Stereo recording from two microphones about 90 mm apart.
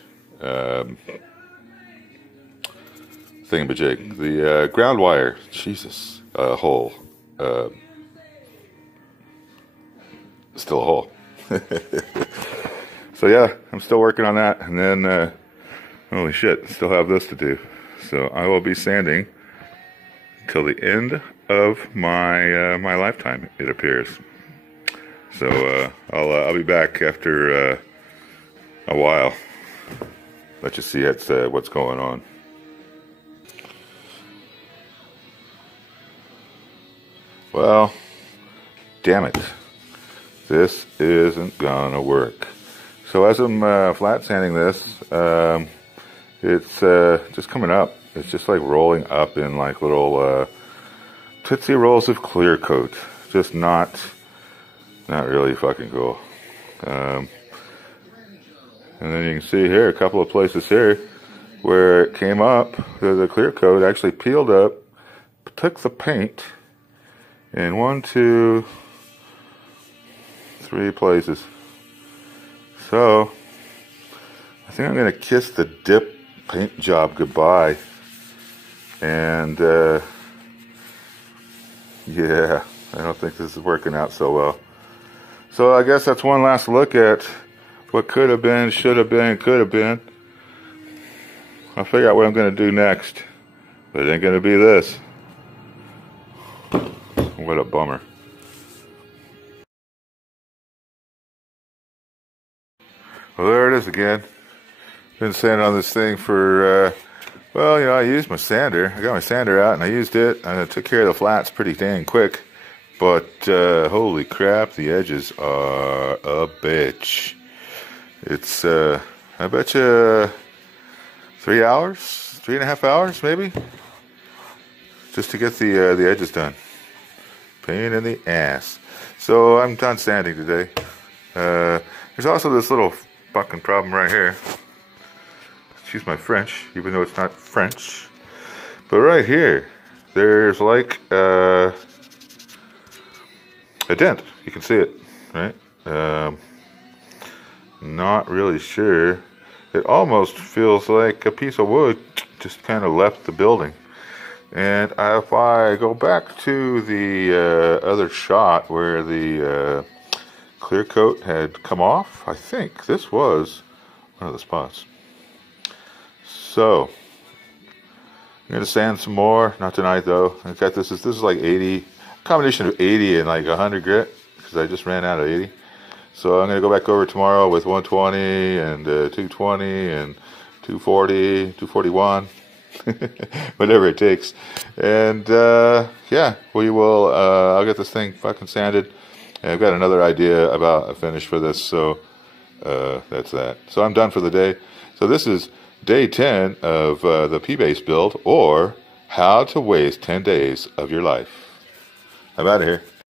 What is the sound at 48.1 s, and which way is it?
Speech, 20° right (ahead or behind).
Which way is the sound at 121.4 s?
20° left (ahead or behind).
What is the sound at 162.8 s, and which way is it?
Speech, centre (ahead or behind).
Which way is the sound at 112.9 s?
20° left (ahead or behind).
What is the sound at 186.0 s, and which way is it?
Speech, centre (ahead or behind).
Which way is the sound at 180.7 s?
Centre (ahead or behind).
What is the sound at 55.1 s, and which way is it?
Speech, 15° right (ahead or behind).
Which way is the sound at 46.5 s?
20° right (ahead or behind).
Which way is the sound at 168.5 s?
5° right (ahead or behind).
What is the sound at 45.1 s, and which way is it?
Music, 20° right (ahead or behind).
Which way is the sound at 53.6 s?
5° right (ahead or behind).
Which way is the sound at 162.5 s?
10° left (ahead or behind).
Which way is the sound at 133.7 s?
5° left (ahead or behind).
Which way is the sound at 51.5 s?
20° right (ahead or behind).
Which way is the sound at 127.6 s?
20° left (ahead or behind).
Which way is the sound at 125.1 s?
20° left (ahead or behind).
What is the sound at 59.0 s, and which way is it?
Speech, 15° right (ahead or behind).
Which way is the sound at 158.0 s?
Centre (ahead or behind).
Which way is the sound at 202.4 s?
70° left (ahead or behind).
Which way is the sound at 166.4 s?
5° right (ahead or behind).